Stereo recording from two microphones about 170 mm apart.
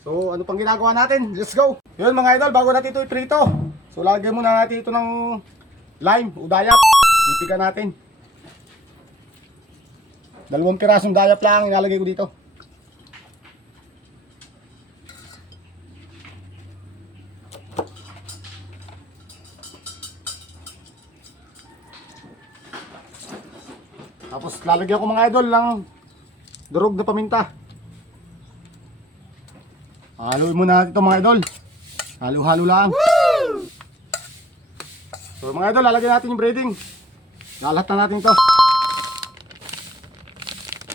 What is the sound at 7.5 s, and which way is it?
Speech, 10° right (ahead or behind).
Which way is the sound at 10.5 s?
55° right (ahead or behind).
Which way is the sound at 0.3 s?
20° right (ahead or behind).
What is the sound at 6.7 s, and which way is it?
Music, centre (ahead or behind).